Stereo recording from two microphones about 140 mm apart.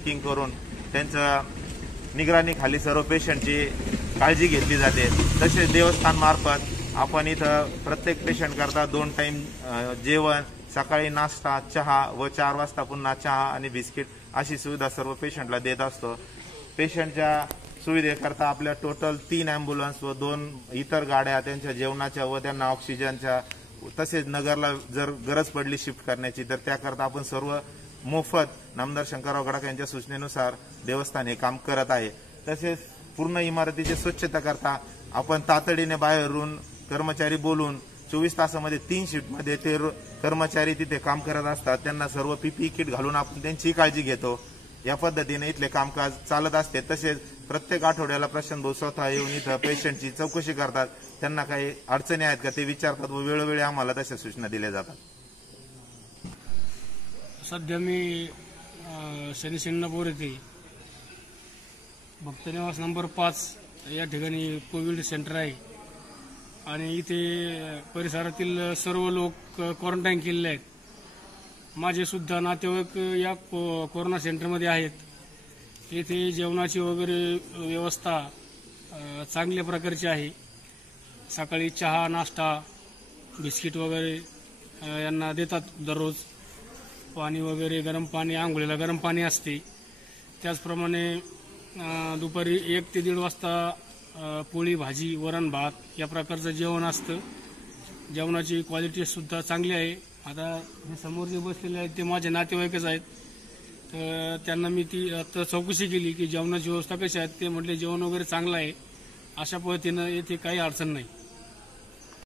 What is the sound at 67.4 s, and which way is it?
Speech, 5° right (ahead or behind).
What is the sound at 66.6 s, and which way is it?
Speech, 5° right (ahead or behind).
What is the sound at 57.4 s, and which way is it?
A man's voice, centre (ahead or behind).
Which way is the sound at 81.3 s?
Centre (ahead or behind).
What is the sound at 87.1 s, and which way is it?
Speech, centre (ahead or behind).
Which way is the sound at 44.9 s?
20° left (ahead or behind).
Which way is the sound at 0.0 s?
10° left (ahead or behind).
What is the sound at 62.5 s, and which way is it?
A man's voice, 5° left (ahead or behind).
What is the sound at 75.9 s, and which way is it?
Speech, centre (ahead or behind).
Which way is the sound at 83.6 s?
Centre (ahead or behind).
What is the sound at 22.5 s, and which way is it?
A man's voice, 10° left (ahead or behind).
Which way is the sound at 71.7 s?
Centre (ahead or behind).